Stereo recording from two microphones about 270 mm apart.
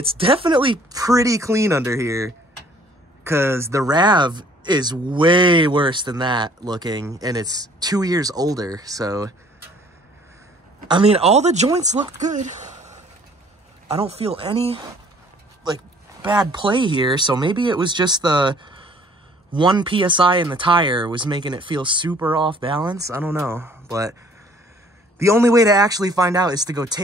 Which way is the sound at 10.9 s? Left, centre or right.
Right.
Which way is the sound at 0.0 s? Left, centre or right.
Right.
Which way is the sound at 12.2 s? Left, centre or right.
Right.